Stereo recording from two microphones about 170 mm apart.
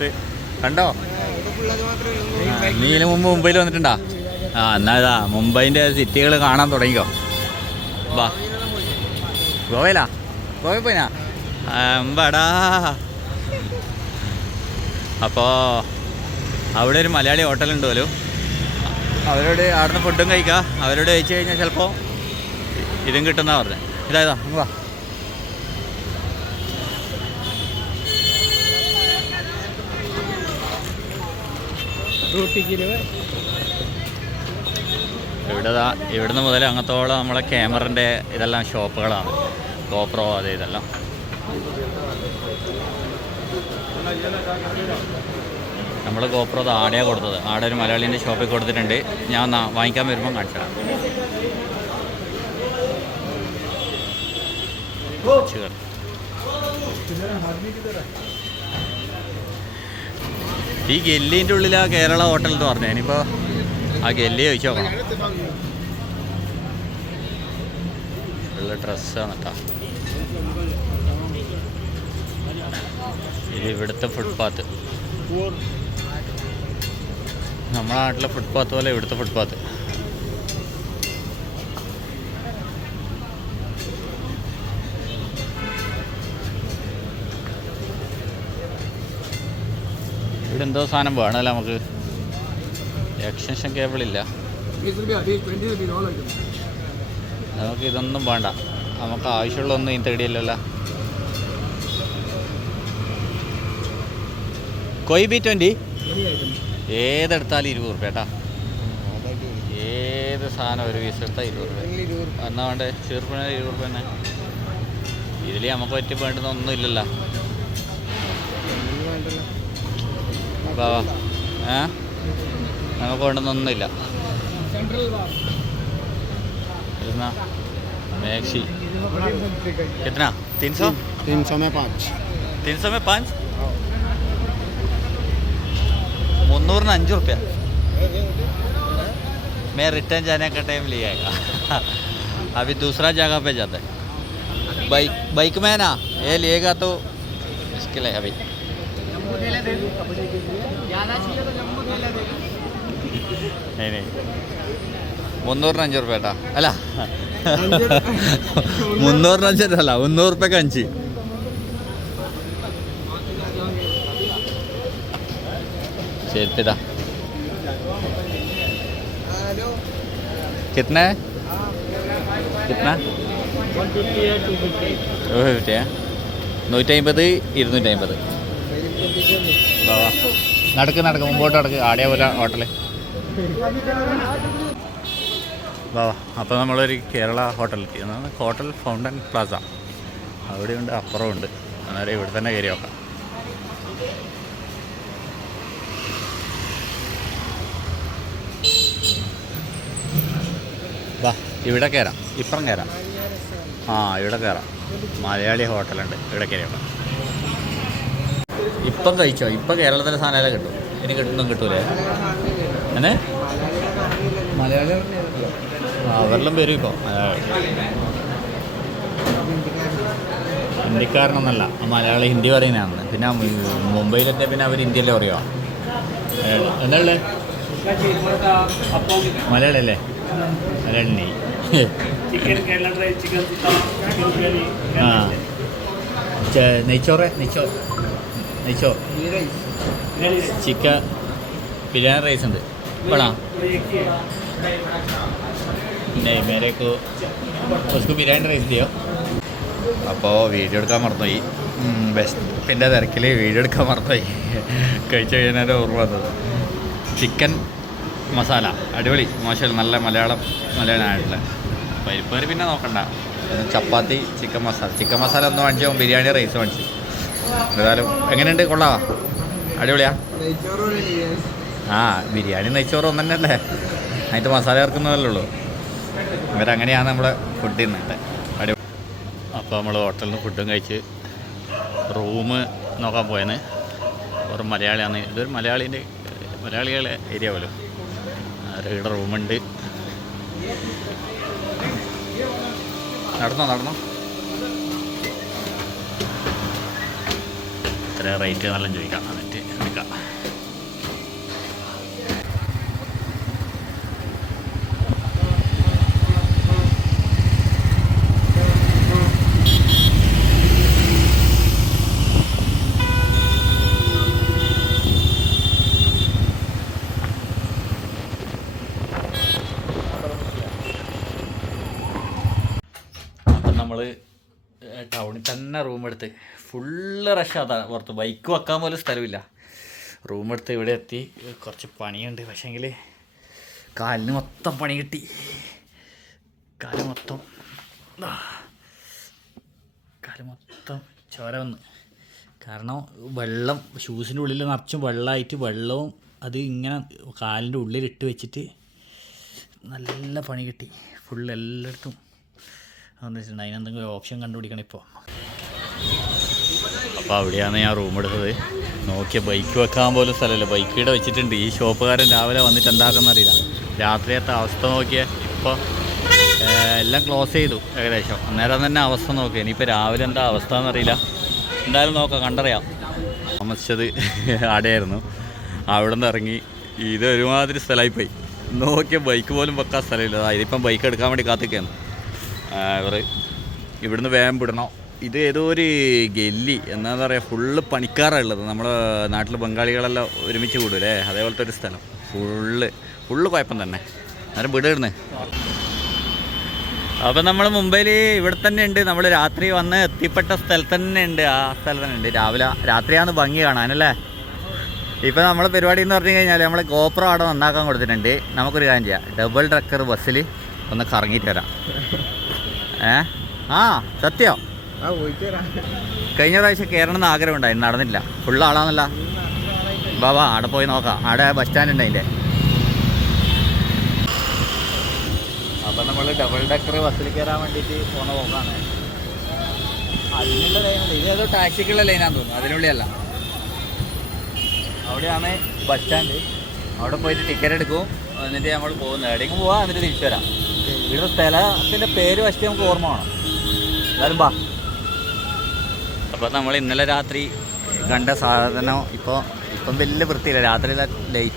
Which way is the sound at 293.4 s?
15° right (ahead or behind).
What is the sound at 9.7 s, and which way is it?
Speech, 15° right (ahead or behind).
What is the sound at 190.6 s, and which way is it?
Speech, 10° left (ahead or behind).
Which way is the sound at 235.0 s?
50° right (ahead or behind).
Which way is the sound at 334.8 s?
10° right (ahead or behind).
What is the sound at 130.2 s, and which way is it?
Speech, centre (ahead or behind).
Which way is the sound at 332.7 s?
15° right (ahead or behind).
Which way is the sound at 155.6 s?
5° right (ahead or behind).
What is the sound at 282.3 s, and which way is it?
Speech, 5° left (ahead or behind).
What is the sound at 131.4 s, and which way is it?
Speech, 55° right (ahead or behind).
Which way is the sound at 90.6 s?
5° right (ahead or behind).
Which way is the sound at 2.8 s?
25° right (ahead or behind).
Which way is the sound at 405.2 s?
15° right (ahead or behind).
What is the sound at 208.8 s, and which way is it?
A man's voice, 25° right (ahead or behind).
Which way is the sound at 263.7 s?
20° right (ahead or behind).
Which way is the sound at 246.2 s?
35° right (ahead or behind).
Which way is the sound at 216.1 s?
50° right (ahead or behind).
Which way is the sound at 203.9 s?
15° left (ahead or behind).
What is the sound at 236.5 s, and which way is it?
Speech, 55° right (ahead or behind).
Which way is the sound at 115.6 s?
5° right (ahead or behind).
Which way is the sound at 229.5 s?
60° right (ahead or behind).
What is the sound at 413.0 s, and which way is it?
Speech, 15° right (ahead or behind).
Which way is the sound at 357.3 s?
Centre (ahead or behind).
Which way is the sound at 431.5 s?
55° left (ahead or behind).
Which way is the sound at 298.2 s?
10° right (ahead or behind).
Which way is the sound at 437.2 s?
Centre (ahead or behind).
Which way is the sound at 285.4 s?
5° left (ahead or behind).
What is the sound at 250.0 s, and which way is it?
Speech, 15° right (ahead or behind).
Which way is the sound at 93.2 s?
Centre (ahead or behind).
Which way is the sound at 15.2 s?
Centre (ahead or behind).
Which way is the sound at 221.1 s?
50° right (ahead or behind).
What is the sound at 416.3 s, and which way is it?
Speech, 15° right (ahead or behind).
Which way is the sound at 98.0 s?
5° right (ahead or behind).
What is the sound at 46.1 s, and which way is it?
Speech, 10° right (ahead or behind).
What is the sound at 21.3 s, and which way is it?
Speech, 10° right (ahead or behind).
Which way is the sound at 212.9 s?
30° right (ahead or behind).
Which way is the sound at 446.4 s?
Centre (ahead or behind).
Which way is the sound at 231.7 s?
35° right (ahead or behind).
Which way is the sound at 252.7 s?
15° right (ahead or behind).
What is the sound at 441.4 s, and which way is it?
Speech, 15° right (ahead or behind).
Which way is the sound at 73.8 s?
Centre (ahead or behind).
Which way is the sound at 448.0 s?
15° right (ahead or behind).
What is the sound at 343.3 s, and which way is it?
Speech, 25° right (ahead or behind).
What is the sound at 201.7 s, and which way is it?
Speech, 5° right (ahead or behind).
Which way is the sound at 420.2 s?
15° right (ahead or behind).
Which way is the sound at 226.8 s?
45° right (ahead or behind).